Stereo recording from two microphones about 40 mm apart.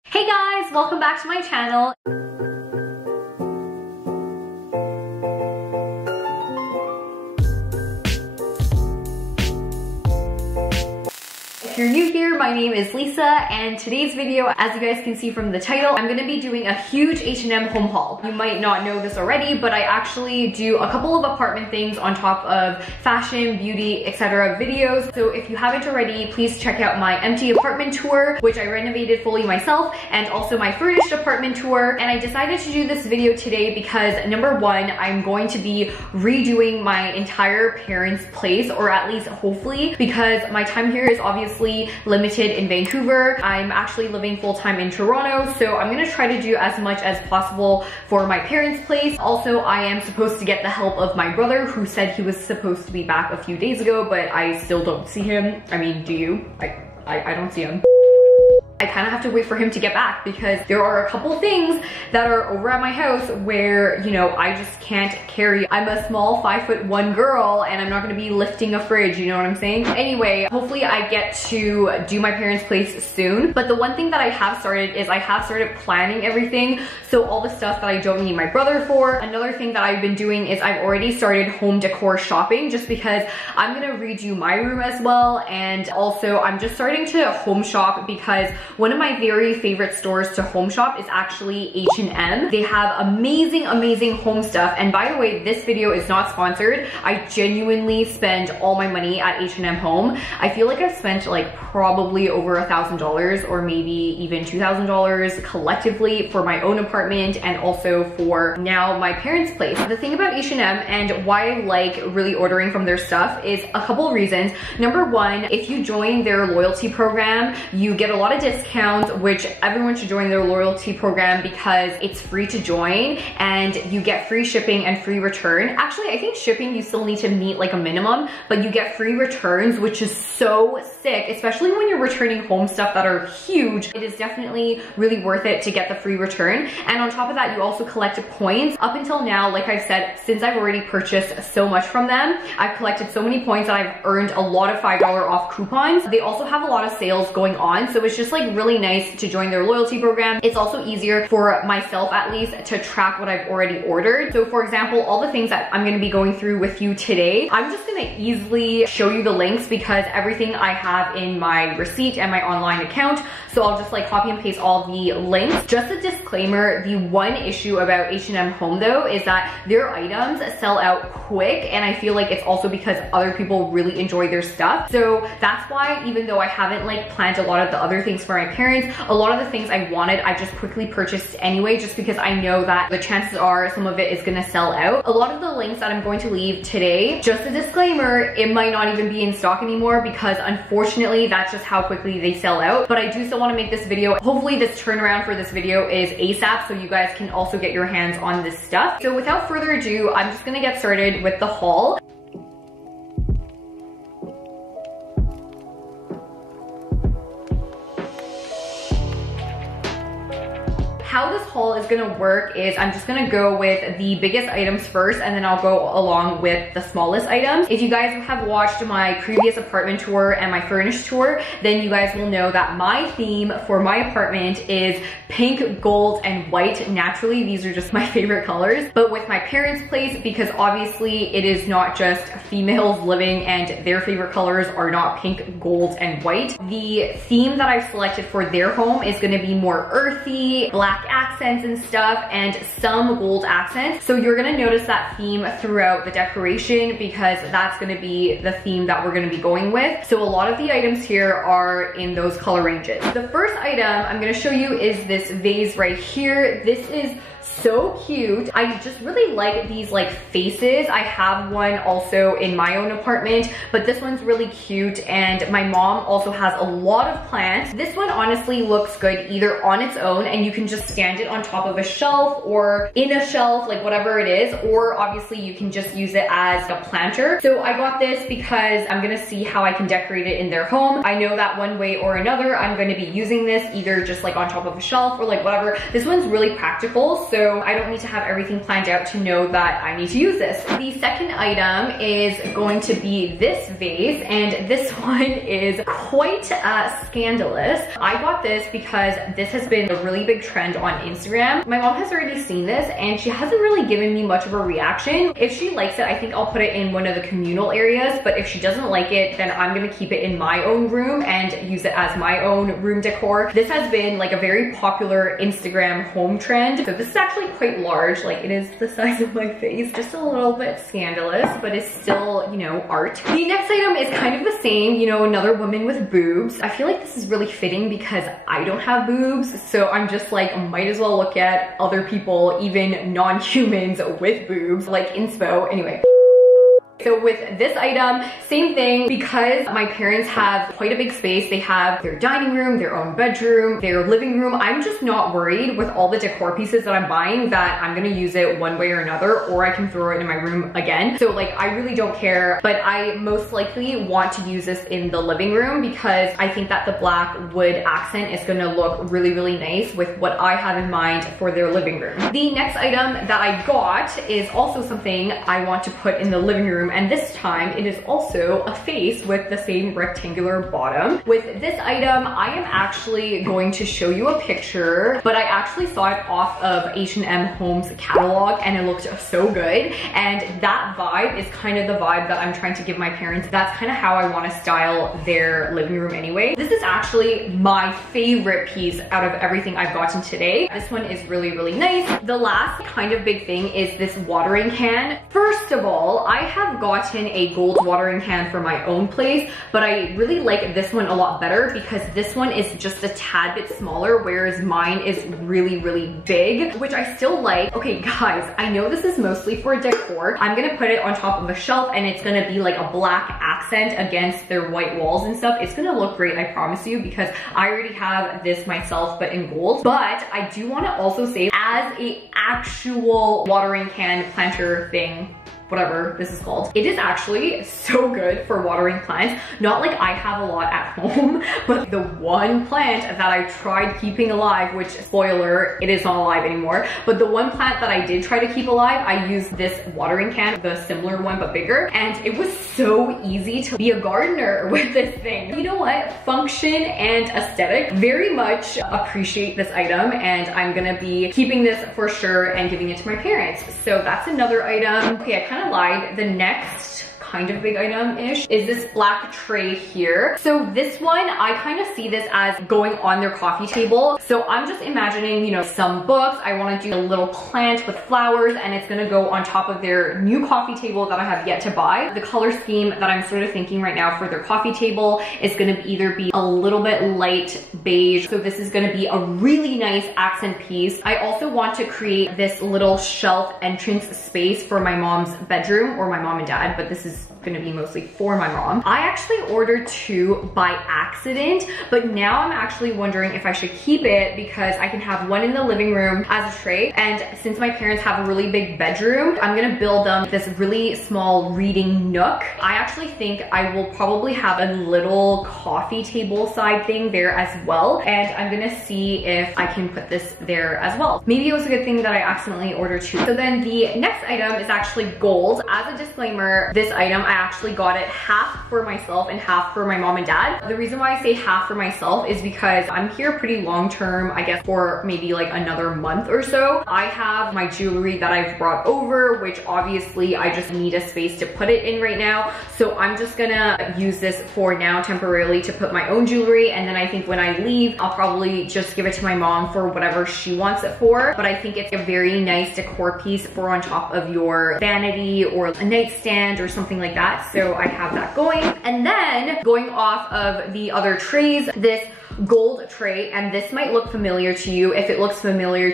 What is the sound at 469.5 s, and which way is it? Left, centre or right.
Speech, left.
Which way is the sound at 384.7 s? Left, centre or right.
Left.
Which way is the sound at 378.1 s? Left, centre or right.
Centre.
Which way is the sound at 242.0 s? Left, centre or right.
Left.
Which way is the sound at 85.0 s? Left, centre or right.
Left.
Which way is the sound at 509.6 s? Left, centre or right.
Left.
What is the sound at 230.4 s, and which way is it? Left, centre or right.
A woman's voice, centre.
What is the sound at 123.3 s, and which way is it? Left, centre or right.
Speech, centre.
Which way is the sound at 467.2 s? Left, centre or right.
Left.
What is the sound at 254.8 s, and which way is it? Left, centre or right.
Speech, left.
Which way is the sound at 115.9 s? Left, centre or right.
Left.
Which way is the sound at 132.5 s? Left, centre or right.
Centre.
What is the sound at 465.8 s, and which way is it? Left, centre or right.
Speech, centre.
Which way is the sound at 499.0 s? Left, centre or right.
Left.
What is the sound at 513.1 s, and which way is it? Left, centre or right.
A woman's voice, right.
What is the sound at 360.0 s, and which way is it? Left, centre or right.
Speech, centre.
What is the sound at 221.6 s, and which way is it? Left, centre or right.
A woman's voice, left.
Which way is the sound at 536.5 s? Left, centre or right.
Left.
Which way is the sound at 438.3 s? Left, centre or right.
Centre.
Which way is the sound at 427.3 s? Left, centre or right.
Left.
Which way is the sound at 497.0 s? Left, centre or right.
Left.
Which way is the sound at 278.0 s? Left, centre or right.
Centre.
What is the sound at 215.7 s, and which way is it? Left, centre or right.
A woman's voice, left.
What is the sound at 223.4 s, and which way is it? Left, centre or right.
A woman's voice, left.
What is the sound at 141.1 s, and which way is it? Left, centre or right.
Speech, left.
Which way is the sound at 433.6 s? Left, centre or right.
Left.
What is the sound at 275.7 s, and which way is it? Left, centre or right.
A woman's voice, centre.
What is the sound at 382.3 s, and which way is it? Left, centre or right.
Speech, left.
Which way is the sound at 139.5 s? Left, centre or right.
Left.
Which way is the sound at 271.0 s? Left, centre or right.
Left.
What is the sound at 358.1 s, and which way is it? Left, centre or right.
Speech, left.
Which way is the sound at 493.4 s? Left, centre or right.
Left.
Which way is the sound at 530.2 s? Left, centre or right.
Left.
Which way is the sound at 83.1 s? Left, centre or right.
Centre.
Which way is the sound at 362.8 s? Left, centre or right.
Left.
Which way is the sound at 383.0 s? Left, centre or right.
Centre.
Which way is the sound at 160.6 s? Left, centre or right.
Centre.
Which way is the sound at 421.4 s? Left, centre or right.
Centre.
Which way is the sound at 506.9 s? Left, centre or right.
Left.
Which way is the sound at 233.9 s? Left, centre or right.
Left.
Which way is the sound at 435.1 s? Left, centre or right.
Left.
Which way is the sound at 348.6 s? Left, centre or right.
Centre.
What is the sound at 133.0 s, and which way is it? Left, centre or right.
A woman's voice, left.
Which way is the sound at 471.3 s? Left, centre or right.
Left.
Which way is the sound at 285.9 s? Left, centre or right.
Left.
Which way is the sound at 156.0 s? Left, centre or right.
Centre.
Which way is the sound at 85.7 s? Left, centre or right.
Centre.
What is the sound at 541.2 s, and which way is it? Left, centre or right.
A woman's voice, centre.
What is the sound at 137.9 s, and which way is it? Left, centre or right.
A woman's voice, left.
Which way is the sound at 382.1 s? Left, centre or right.
Centre.